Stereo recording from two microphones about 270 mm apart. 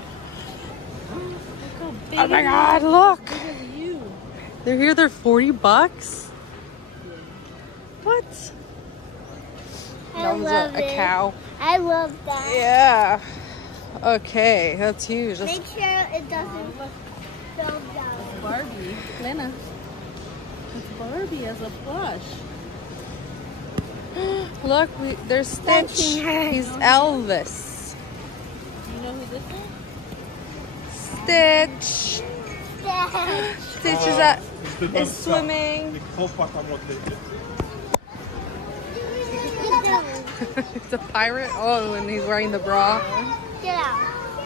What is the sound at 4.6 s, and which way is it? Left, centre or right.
Speech, centre.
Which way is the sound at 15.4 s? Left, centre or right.
Left.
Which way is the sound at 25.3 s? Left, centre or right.
Centre.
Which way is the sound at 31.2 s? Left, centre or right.
Centre.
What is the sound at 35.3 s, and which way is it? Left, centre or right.
Speech, centre.